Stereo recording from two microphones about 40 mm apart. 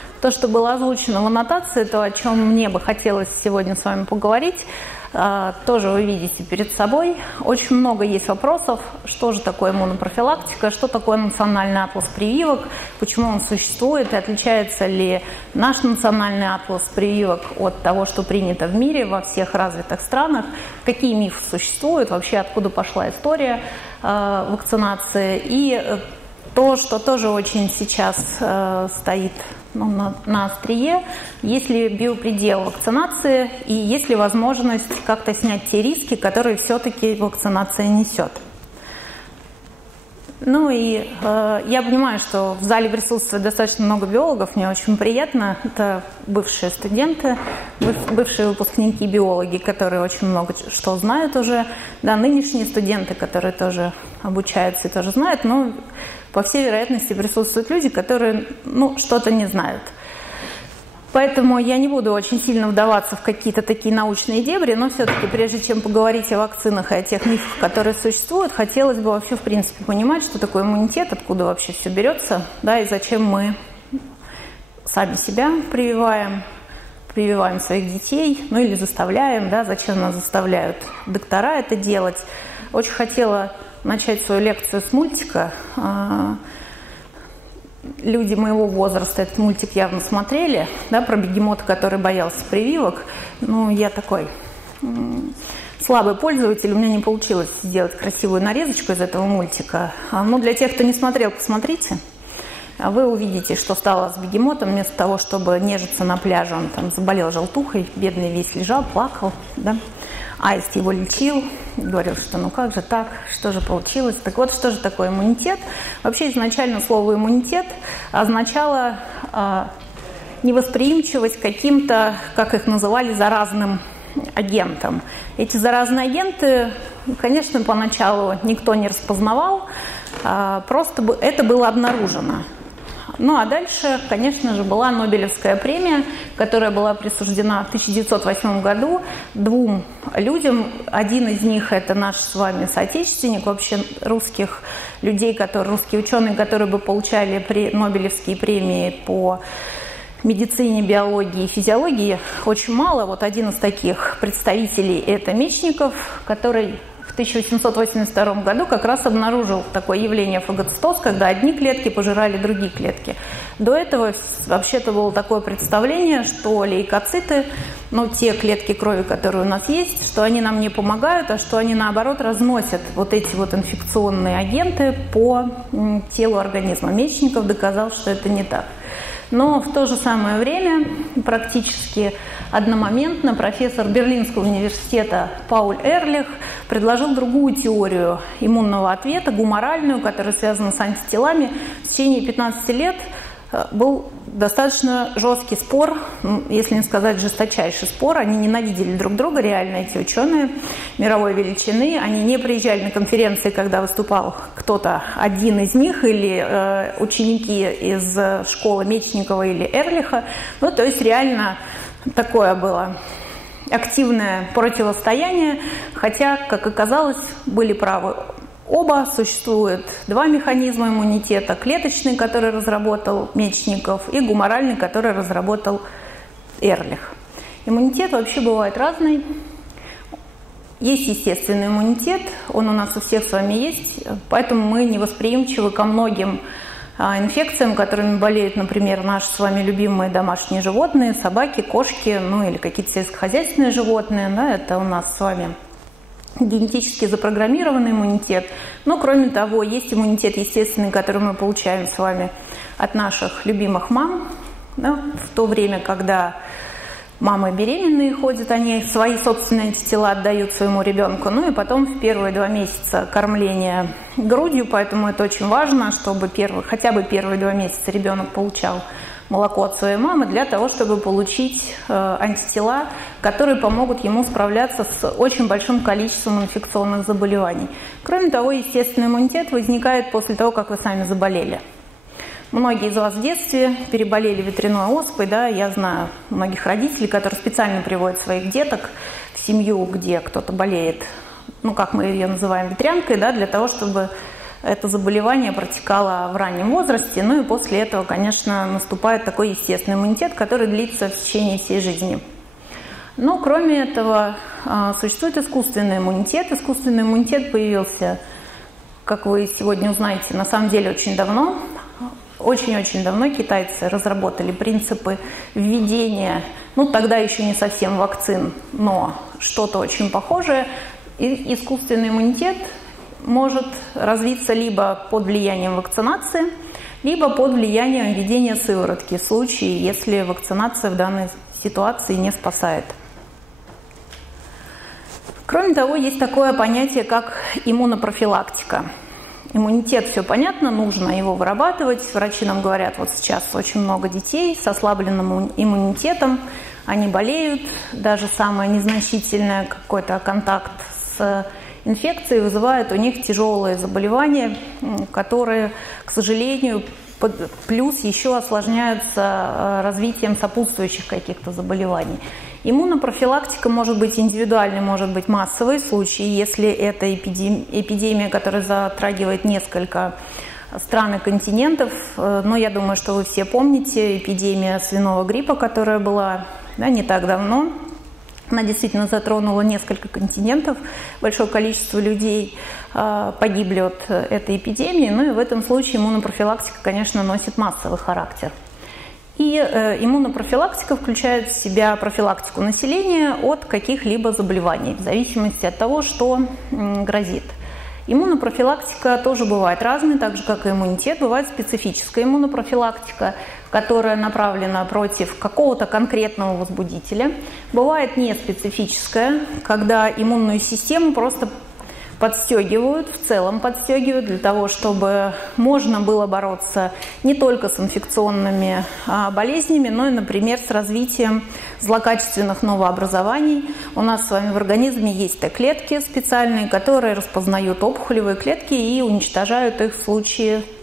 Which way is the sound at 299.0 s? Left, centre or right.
Left.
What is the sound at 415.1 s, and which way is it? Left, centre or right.
A woman's voice, left.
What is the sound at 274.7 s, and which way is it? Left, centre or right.
A woman's voice, right.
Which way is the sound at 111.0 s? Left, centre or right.
Left.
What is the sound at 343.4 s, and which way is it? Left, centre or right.
A woman's voice, left.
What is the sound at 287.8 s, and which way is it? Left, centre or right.
A woman's voice, centre.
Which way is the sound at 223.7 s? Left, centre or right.
Left.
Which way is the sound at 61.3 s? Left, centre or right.
Left.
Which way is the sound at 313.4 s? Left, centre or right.
Left.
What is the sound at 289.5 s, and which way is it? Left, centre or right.
A woman's voice, centre.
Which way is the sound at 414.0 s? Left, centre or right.
Left.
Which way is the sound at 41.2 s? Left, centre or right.
Left.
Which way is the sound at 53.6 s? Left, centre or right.
Right.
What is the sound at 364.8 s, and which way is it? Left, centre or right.
A woman's voice, left.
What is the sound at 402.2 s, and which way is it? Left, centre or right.
Speech, centre.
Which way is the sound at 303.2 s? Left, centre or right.
Left.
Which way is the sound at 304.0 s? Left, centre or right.
Left.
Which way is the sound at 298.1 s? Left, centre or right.
Left.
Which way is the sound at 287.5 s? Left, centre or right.
Left.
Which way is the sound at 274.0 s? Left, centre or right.
Left.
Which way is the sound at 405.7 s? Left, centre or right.
Left.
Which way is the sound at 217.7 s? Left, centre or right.
Left.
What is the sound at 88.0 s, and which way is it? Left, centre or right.
A woman's voice, left.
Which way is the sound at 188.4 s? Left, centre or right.
Left.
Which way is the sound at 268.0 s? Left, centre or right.
Left.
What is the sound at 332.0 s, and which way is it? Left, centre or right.
Speech, left.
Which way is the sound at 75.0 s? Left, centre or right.
Left.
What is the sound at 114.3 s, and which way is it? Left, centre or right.
Speech, centre.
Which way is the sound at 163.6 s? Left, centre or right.
Left.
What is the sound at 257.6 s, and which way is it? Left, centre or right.
Speech, left.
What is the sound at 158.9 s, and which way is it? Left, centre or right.
A woman's voice, left.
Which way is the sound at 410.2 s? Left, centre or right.
Left.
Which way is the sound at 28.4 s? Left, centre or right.
Left.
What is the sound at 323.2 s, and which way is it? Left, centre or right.
Speech, left.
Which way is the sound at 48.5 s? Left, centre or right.
Left.